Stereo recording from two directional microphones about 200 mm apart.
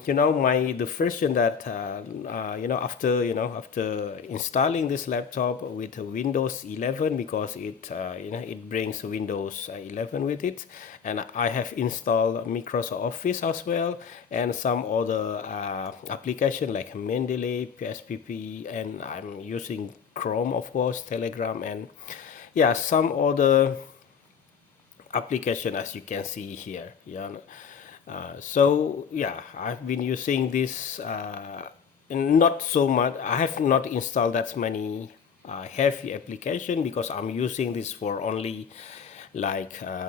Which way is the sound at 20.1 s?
40° left (ahead or behind).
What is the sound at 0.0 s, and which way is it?
Speech, 45° left (ahead or behind).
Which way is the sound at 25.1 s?
35° left (ahead or behind).